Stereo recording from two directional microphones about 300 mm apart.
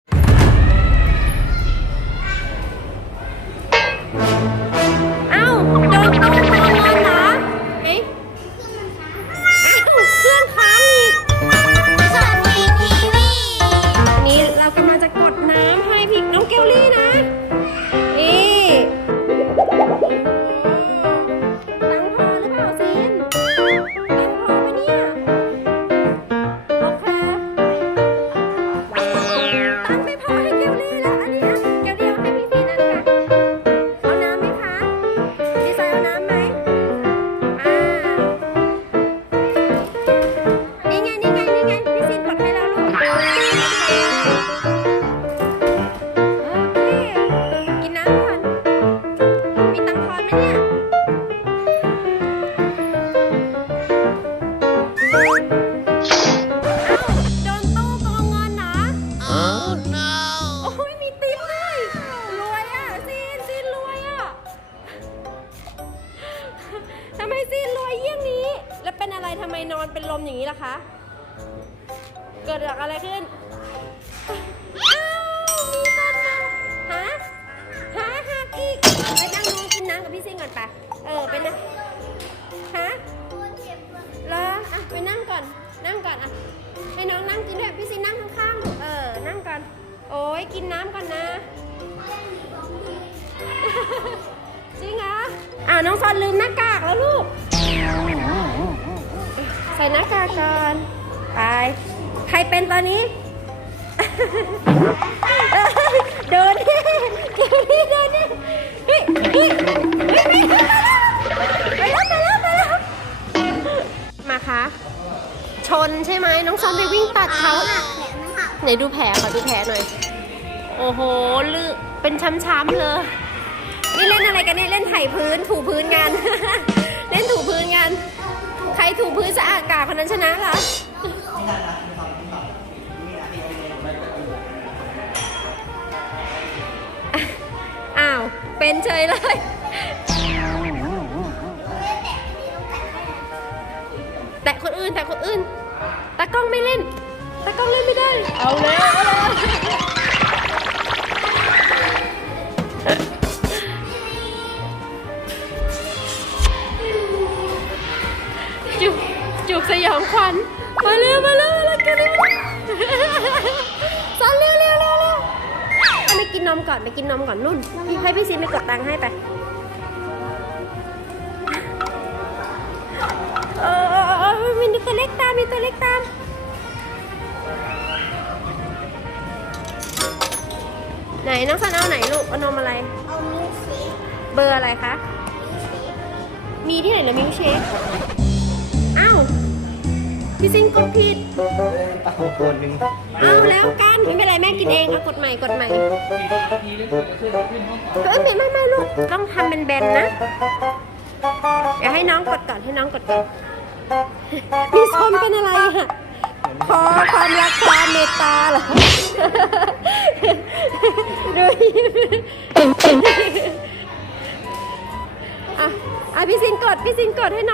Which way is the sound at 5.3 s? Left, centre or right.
Centre.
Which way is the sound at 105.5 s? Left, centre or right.
Centre.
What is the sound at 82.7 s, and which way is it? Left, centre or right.
Music, centre.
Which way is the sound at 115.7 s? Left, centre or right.
Centre.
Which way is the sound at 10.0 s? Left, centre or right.
Centre.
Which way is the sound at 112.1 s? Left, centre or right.
Centre.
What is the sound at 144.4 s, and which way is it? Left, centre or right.
A woman's voice, centre.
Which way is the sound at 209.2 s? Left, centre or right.
Centre.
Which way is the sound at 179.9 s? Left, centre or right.
Centre.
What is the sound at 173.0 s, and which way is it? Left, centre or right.
Fowl, centre.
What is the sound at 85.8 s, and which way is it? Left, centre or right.
Speech, centre.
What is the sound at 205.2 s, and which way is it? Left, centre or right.
Speech, centre.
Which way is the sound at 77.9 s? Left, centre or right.
Centre.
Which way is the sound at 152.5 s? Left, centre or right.
Centre.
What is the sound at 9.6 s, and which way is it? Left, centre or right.
Harmonica, right.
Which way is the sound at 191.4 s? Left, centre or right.
Centre.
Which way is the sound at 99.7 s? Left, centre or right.
Centre.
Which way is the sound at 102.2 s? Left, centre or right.
Centre.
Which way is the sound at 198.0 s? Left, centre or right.
Centre.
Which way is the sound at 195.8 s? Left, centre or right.
Centre.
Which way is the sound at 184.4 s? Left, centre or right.
Centre.